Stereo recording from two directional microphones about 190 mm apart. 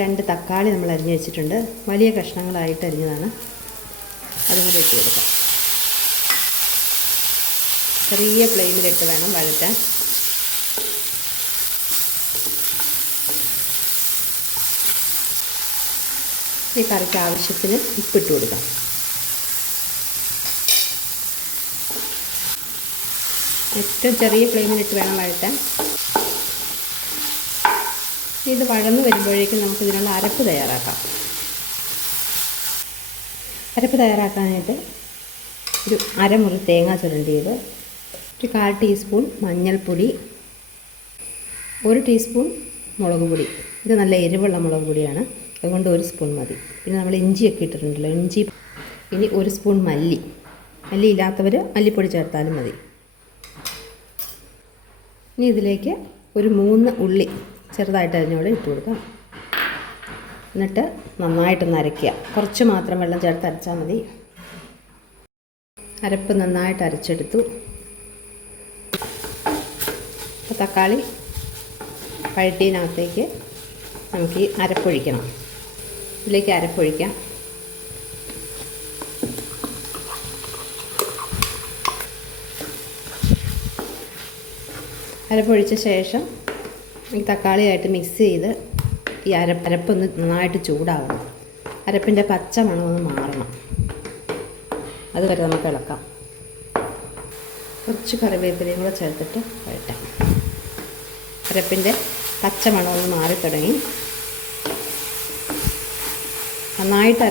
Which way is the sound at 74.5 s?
40° left (ahead or behind).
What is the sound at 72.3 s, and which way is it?
A woman's voice, 45° left (ahead or behind).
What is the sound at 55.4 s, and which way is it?
A woman's voice, 45° left (ahead or behind).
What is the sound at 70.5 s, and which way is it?
A woman's voice, 45° left (ahead or behind).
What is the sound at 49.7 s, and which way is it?
A woman's voice, 40° left (ahead or behind).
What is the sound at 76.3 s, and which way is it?
A woman's voice, 45° left (ahead or behind).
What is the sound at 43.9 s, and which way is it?
Speech, 45° left (ahead or behind).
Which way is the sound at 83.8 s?
10° right (ahead or behind).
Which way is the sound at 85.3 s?
45° left (ahead or behind).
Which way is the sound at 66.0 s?
50° left (ahead or behind).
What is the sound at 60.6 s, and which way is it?
Speech, 40° left (ahead or behind).